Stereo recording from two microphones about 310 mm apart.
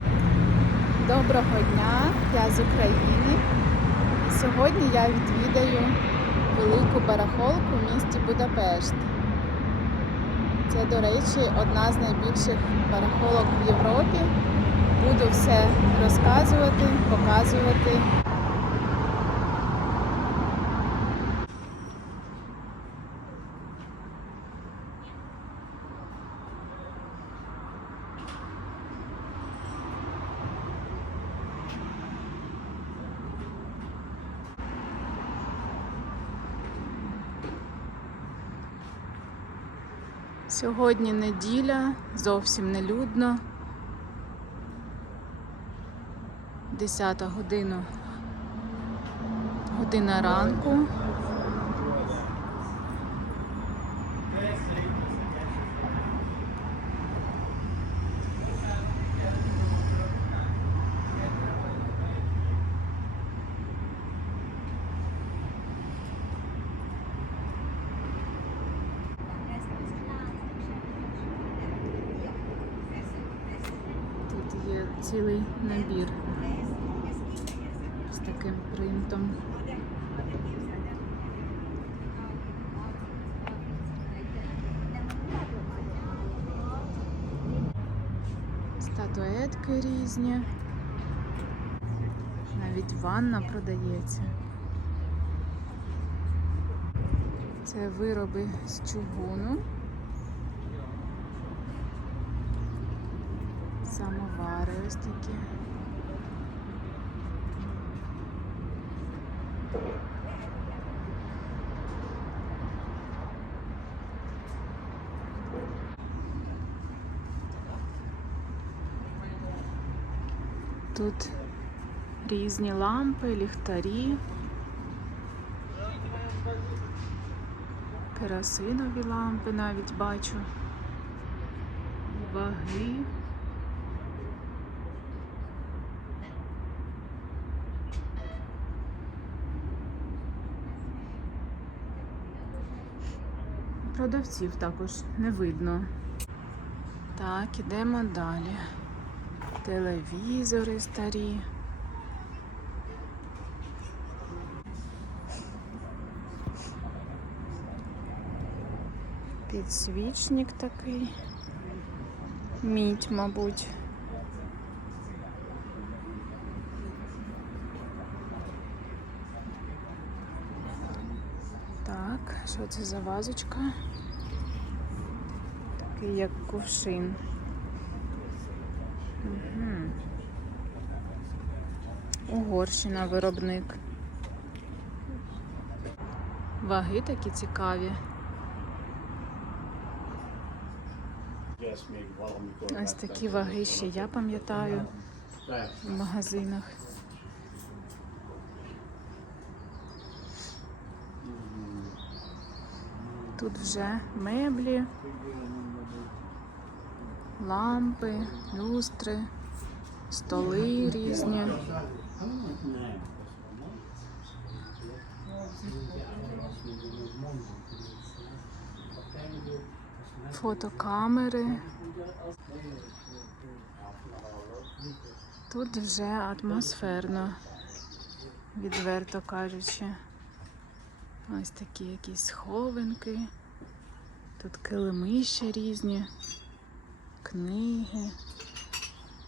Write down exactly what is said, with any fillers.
Доброго дня, я з України. І сьогодні я відвідаю велику барахолку в місті Будапешт. Це, до речі, одна з найбільших барахолок в Європі. Буду все розказувати, показувати. Сьогодні неділя, зовсім не людно. Десята година, година ранку. Є цілий набір з таким принтом. Статуетки різні. Навіть ванна продається. Це вироби з чугуну. Самовари ось такі. Тут різні лампи, ліхтарі, керосинові лампи навіть бачу, ваги. Продавців також не видно. Так, ідемо далі. Телевізори старі. Підсвічник такий. Мідь, мабуть. Так, що це за вазочка? Такий як кувшин. Угу. Угорщина, виробник. Ваги такі цікаві. Ось такі ваги ще я пам'ятаю в магазинах. Тут вже меблі, лампи, люстри, столи різні. Фотокамери. Тут вже атмосферно, відверто кажучи. Ось такі якісь схованки. Тут килими ще різні, книги,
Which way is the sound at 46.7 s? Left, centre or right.
Centre.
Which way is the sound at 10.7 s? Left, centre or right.
Centre.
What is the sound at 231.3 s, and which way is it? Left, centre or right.
Speech, centre.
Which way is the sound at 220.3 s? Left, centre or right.
Centre.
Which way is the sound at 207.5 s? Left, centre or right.
Centre.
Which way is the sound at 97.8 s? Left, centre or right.
Centre.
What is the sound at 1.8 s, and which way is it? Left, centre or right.
Vehicle, centre.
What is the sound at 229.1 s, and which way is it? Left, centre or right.
Speech, centre.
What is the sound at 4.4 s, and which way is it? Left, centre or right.
Speech, centre.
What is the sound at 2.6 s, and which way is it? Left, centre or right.
Speech, centre.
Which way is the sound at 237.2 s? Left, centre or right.
Centre.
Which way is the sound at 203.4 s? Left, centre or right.
Centre.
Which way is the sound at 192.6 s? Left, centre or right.
Centre.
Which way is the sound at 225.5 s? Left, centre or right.
Centre.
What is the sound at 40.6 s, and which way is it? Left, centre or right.
Speech, centre.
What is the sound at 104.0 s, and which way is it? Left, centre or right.
A woman's voice, centre.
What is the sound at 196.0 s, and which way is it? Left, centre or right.
A woman's voice, centre.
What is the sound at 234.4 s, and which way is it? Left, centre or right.
Speech, centre.